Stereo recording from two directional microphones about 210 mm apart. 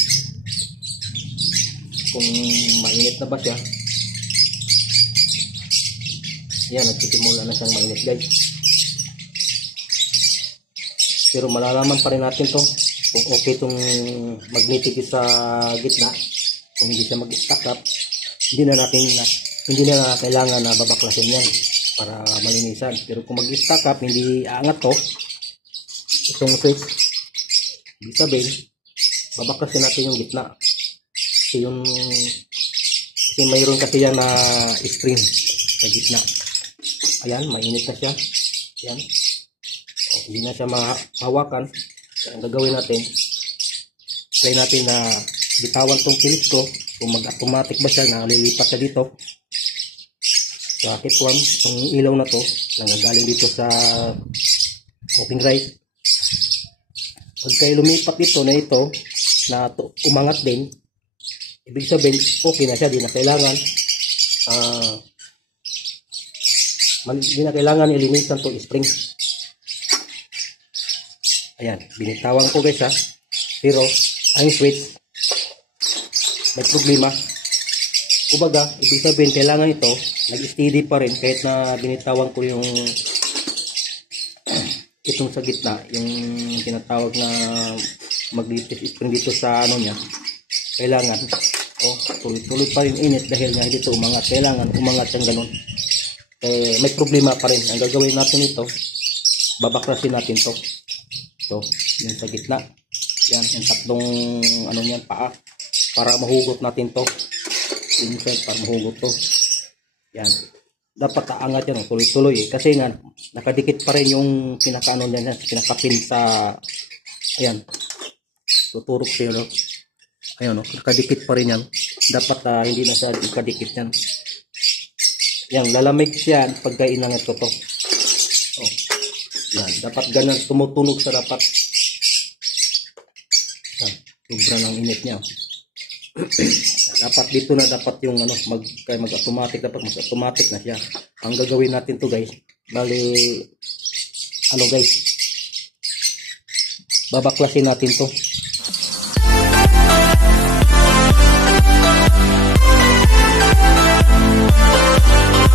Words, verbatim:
kung mainit na ba siya. Yan, nagsisimula na siyang mainit guys. Pero malalaman pa rin natin to kung okay itong magnetic sa gitna. Kung hindi siya mag-stack up, hindi na natin na, hindi na kailangan na babaklasin yan para malinisan. Pero kung mag-stack up, hindi aangat to itong switch, ibig sabihin babaklasin natin yung gitna. Kasi yung kasi mayroon kasi yan na spring sa gitna. Ayan, mainit na siya. Ayan. O, hindi na siya mahawakan. Ang gagawin natin, try natin na bitawan tong Phillips ko kung mag-automatic ba siya na lilipat siya dito. So, akit one, itong ilaw na to nanggagaling dito sa cooking right. Pag kayo lumipat dito na ito na to, umangat din, ibig sabihin okay na siya, di na kailangan uh, di na kailangan ilinisan to spring. Ayan, binitawan ko guys ha. Pero ang switch may problema. Kumbaga, ibig sabihin kailangan ito nag-steady pa rin kahit na binitawan ko yung itong sa gitna, yung tinatawag na magnetic spring dito sa ano niya. Kailangan oh, tuloy-tuloy pa rin init dahil nga dito umangat. Kailangan umangat yung ganun. Eh, may problema pa rin. Ang gagawin natin ito, babaklasin natin to. So, yung sa gitna. Yan, yung tatlong ano niyan, paa. Para mahugot natin to. Inside, para mahugot to. Yan. Dapat aangat yan, tuloy-tuloy eh. Kasi nga, nakadikit pa rin yung pinaka-ano niyan, pinaka-pin sa, ayan. Tuturok siya, no? Ayan, no? Nakadikit pa rin yan. Dapat uh, hindi na siya nakadikit yan. Yan, lalamig siya pagka inangat ko to. Oh. Yan, dapat ganun, tumutunog sa dapat. Yan, sobrang ang init niya. Dapat dito na dapat yung ano, mag, mag-automatic, dapat mag-automatic na siya. Ang gagawin natin to guys, bali, ano guys, babaklasin natin to.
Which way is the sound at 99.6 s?
30° left (ahead or behind).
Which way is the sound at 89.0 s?
35° left (ahead or behind).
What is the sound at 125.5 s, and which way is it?
Speech, 35° left (ahead or behind).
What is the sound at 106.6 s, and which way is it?
Speech, 30° left (ahead or behind).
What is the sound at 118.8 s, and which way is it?
Speech, 40° left (ahead or behind).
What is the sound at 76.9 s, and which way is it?
Speech, 35° left (ahead or behind).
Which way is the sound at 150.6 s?
Centre (ahead or behind).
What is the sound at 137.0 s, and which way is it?
Speech, 50° left (ahead or behind).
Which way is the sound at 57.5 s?
40° left (ahead or behind).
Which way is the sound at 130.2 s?
40° left (ahead or behind).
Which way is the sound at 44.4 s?
45° left (ahead or behind).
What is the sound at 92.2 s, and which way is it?
Speech, 30° left (ahead or behind).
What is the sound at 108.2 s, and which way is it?
Speech, 40° left (ahead or behind).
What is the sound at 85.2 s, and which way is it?
Speech, 35° left (ahead or behind).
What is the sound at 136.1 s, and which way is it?
Rodents, 45° left (ahead or behind).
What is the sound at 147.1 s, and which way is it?
Speech, 30° left (ahead or behind).